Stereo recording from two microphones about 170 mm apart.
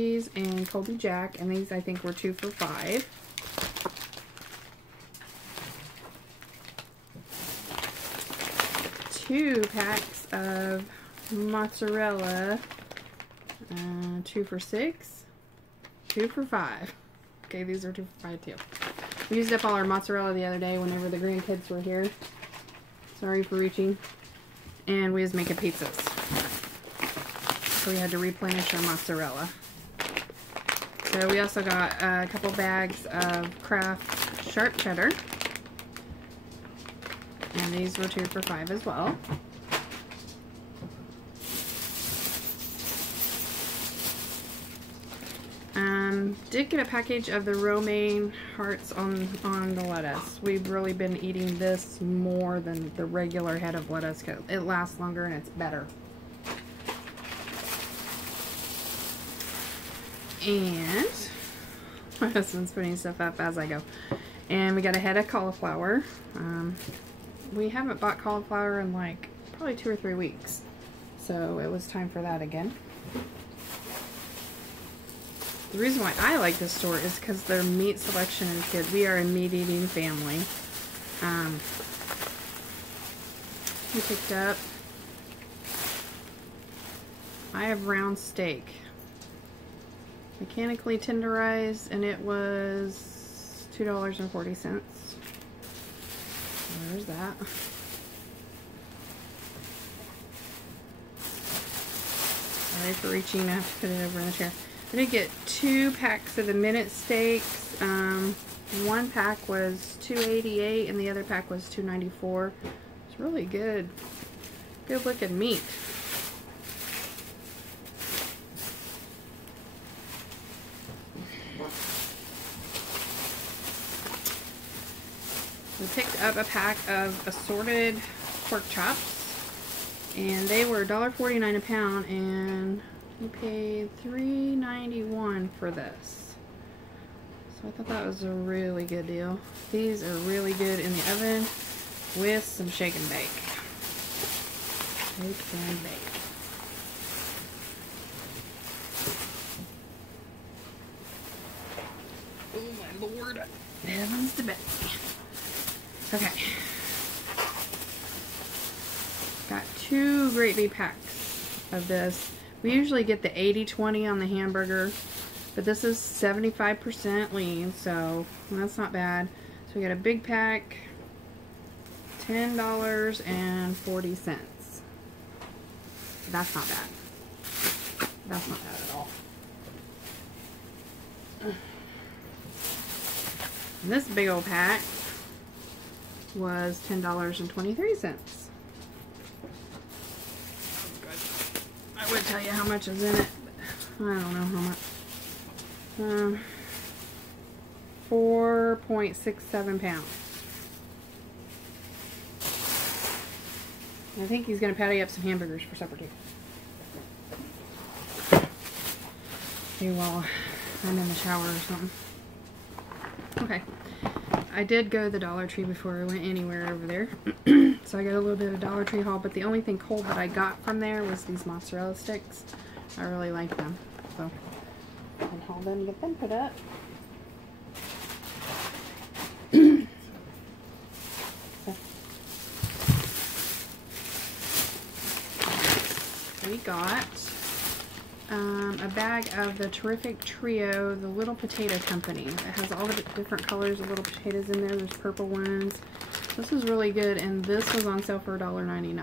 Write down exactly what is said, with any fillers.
and Colby Jack, and these I think were two for five. Two packs of mozzarella, uh, two for six, two for five. Okay, these are two for five too. We used up all our mozzarella the other day whenever the grandkids were here. Sorry for reaching. And we was making pizzas, so we had to replenish our mozzarella. So we also got a couple bags of Kraft sharp cheddar, and these were two for five as well. Um, did get a package of the romaine hearts on on the lettuce. We've really been eating this more than the regular head of lettuce because it lasts longer and it's better. And my husband's putting stuff up as I go. And we got a head of cauliflower. Um, we haven't bought cauliflower in like probably two or three weeks, so it was time for that again. The reason why I like this store is because their meat selection is good. We are a meat-eating family. Um, we picked up, I have round steak, mechanically tenderized, and it was two dollars and forty cents. There's that. Sorry for reaching, I have to put it over in the chair. I did get two packs of the minute steaks. Um, one pack was two eighty-eight and the other pack was two ninety-four. It's really good, good looking meat. We picked up a pack of assorted pork chops, and they were one forty-nine a pound, and we paid three ninety-one for this. So I thought that was a really good deal. These are really good in the oven with some shake and bake. Shake and bake. Oh my Lord. Heavens to Betsy. Okay. Got two great big packs of this. We usually get the eighty twenty on the hamburger, but this is seventy-five percent lean, so that's not bad. So we got a big pack, ten dollars and forty cents. That's not bad. That's not bad at all. And this big old pack was ten dollars and twenty-three cents. I would tell you how much is in it, but I don't know how much. Um, four point six seven pounds. I think he's going to patty up some hamburgers for supper too. Okay, while I'm in the shower or something. Okay. I did go to the Dollar Tree before I went anywhere over there. So I got a little bit of a Dollar Tree haul, but the only thing cold that I got from there was these mozzarella sticks. I really like them. So I'll haul them and get them put up. We got um, a bag of the Terrific Trio, the Little Potato Company. It has all the different colors of little potatoes in there. There's purple ones. This was really good, and this was on sale for a dollar ninety-nine.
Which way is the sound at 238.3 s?
5° right (ahead or behind).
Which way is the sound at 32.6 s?
Centre (ahead or behind).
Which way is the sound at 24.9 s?
5° left (ahead or behind).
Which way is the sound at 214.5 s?
5° right (ahead or behind).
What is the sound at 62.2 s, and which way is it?
Speech, centre (ahead or behind).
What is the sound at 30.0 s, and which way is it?
Crumpling, 10° right (ahead or behind).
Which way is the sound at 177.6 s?
Centre (ahead or behind).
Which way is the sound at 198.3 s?
5° right (ahead or behind).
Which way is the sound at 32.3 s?
15° left (ahead or behind).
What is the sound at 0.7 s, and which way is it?
Speech, 10° right (ahead or behind).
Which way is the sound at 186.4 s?
5° left (ahead or behind).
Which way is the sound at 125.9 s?
Centre (ahead or behind).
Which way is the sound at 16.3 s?
5° right (ahead or behind).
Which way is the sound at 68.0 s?
Centre (ahead or behind).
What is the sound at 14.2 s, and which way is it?
Speech, centre (ahead or behind).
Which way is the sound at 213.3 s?
Centre (ahead or behind).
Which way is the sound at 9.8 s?
5° right (ahead or behind).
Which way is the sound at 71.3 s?
20° left (ahead or behind).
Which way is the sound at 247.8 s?
5° right (ahead or behind).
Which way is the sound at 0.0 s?
5° right (ahead or behind).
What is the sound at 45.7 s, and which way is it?
Speech, centre (ahead or behind).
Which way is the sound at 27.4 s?
Centre (ahead or behind).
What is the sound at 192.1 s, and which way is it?
Speech, centre (ahead or behind).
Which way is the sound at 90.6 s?
5° right (ahead or behind).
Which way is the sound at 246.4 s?
10° right (ahead or behind).